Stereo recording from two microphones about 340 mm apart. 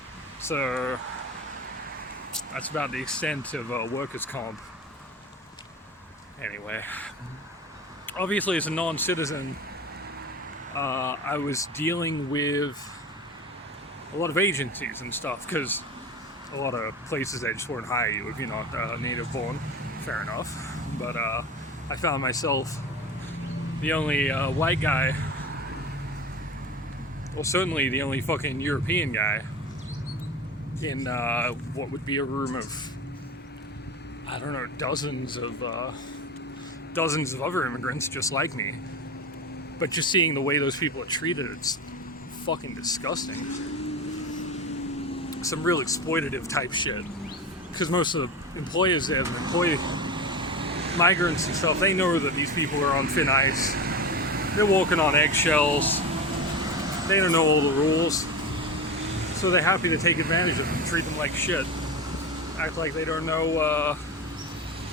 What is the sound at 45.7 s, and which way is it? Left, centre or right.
Speech, centre.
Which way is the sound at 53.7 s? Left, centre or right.
Right.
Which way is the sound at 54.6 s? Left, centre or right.
Centre.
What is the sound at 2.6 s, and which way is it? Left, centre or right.
Speech, centre.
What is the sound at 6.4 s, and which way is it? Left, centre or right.
Speech, centre.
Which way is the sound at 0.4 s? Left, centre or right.
Centre.